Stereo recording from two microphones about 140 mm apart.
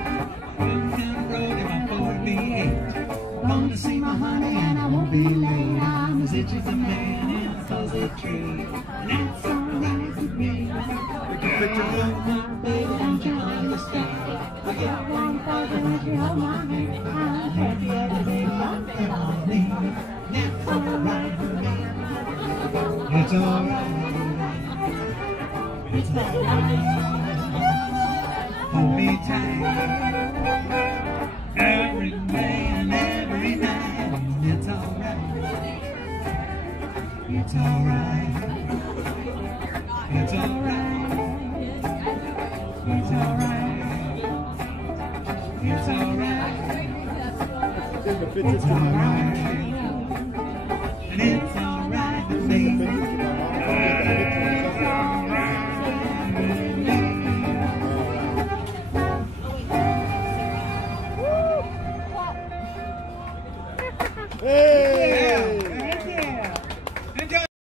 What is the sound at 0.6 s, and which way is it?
Music, 15° right (ahead or behind).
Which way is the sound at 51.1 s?
15° right (ahead or behind).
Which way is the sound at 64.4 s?
70° left (ahead or behind).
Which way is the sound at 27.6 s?
30° right (ahead or behind).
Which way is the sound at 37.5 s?
15° right (ahead or behind).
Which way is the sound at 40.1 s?
20° right (ahead or behind).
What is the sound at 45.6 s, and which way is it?
Speech, 15° right (ahead or behind).